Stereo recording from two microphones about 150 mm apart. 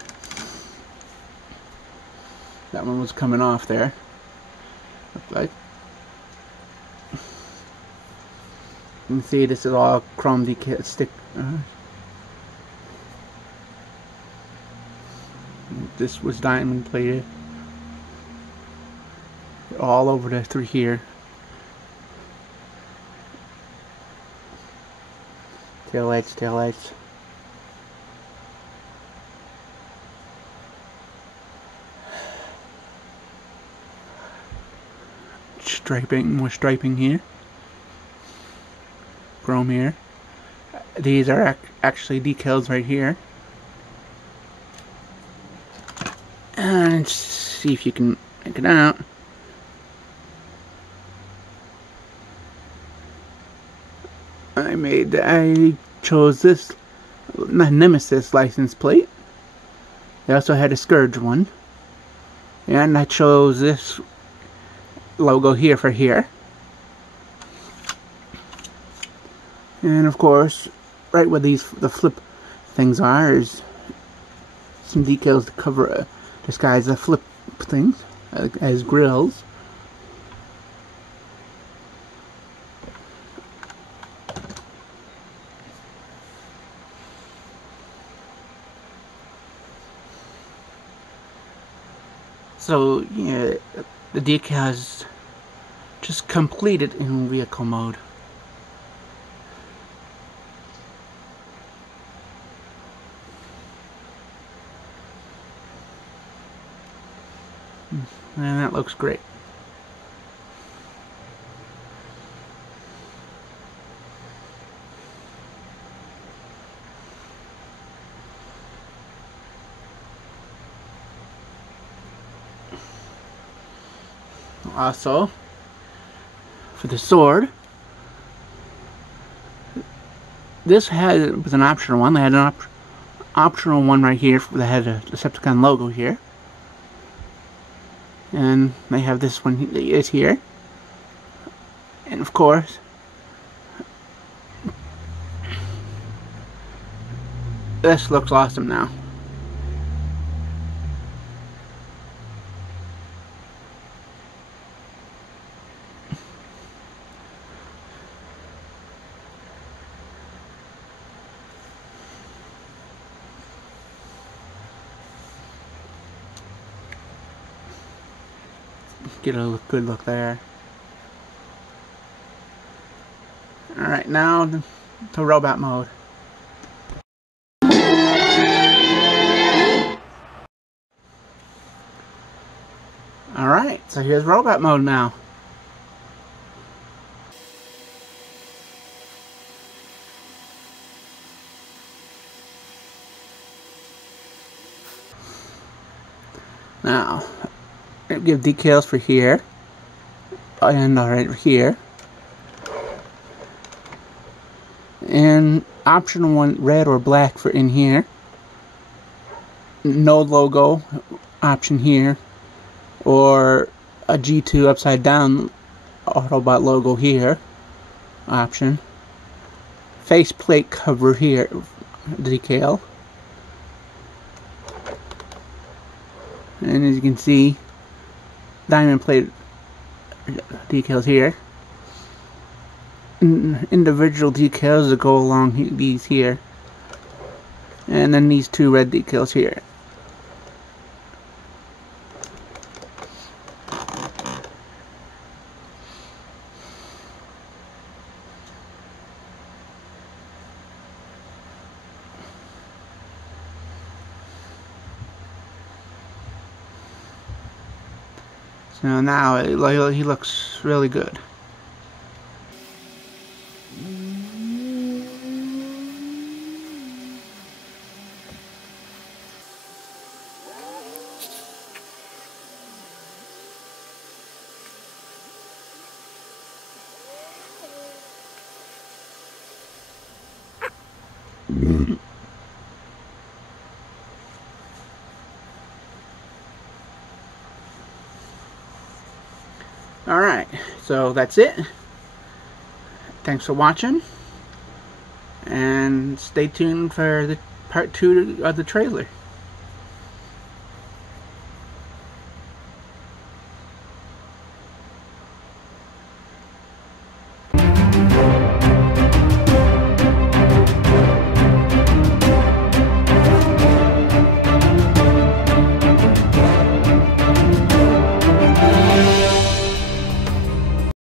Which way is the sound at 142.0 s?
15° right (ahead or behind).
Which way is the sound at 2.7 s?
35° right (ahead or behind).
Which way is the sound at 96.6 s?
15° right (ahead or behind).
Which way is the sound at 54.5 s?
15° right (ahead or behind).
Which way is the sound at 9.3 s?
25° right (ahead or behind).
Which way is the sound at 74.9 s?
30° right (ahead or behind).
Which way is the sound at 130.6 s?
10° right (ahead or behind).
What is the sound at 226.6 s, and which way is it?
Speech, 20° left (ahead or behind).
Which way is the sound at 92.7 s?
Centre (ahead or behind).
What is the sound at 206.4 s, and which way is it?
Speech, 25° left (ahead or behind).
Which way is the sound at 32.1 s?
30° right (ahead or behind).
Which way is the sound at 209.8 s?
25° left (ahead or behind).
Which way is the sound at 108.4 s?
5° left (ahead or behind).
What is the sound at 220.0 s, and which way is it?
Speech, 25° left (ahead or behind).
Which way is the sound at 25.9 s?
25° right (ahead or behind).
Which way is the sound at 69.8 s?
20° right (ahead or behind).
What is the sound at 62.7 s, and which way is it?
Speech, 20° right (ahead or behind).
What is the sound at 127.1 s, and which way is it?
Speech, 10° right (ahead or behind).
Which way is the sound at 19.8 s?
20° right (ahead or behind).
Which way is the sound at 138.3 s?
15° right (ahead or behind).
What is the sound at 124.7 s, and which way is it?
Speech, 15° right (ahead or behind).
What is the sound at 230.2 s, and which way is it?
Speech, 15° left (ahead or behind).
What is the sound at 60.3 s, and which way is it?
Speech, 20° right (ahead or behind).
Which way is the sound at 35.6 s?
5° left (ahead or behind).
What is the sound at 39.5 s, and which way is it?
Speech, 5° left (ahead or behind).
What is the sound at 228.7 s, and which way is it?
Speech, 20° left (ahead or behind).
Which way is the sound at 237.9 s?
20° left (ahead or behind).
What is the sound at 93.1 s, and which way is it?
Speech, 20° right (ahead or behind).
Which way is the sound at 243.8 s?
10° right (ahead or behind).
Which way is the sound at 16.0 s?
10° right (ahead or behind).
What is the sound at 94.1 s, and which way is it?
Speech, 5° left (ahead or behind).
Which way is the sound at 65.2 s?
15° right (ahead or behind).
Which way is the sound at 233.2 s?
20° left (ahead or behind).